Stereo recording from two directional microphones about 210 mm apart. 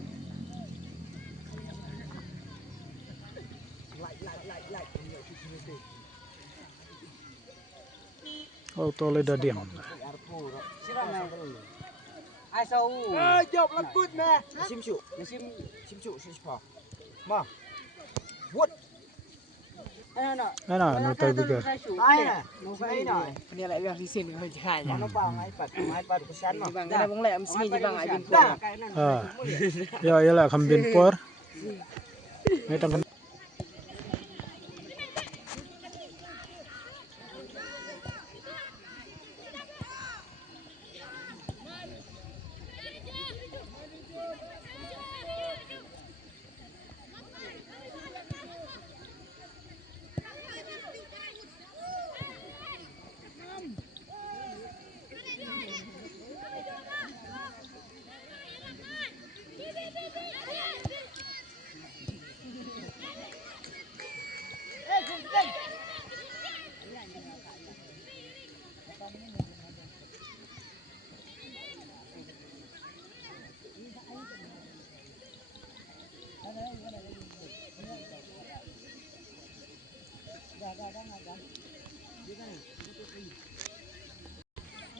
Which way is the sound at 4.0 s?
45° left (ahead or behind).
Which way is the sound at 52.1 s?
10° right (ahead or behind).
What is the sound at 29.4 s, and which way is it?
Speech, 35° left (ahead or behind).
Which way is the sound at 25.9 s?
35° left (ahead or behind).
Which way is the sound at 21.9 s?
30° left (ahead or behind).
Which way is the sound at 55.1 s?
15° right (ahead or behind).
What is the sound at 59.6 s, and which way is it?
Bird, 20° right (ahead or behind).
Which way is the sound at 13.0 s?
50° left (ahead or behind).